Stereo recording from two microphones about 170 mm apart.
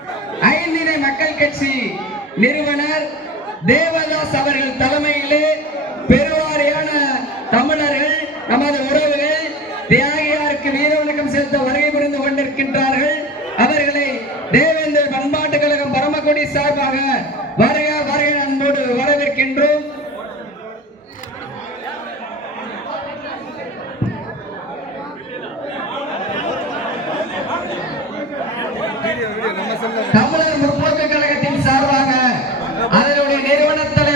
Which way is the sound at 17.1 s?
60° left (ahead or behind).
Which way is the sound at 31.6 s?
60° left (ahead or behind).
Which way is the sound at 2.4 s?
60° left (ahead or behind).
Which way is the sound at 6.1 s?
55° left (ahead or behind).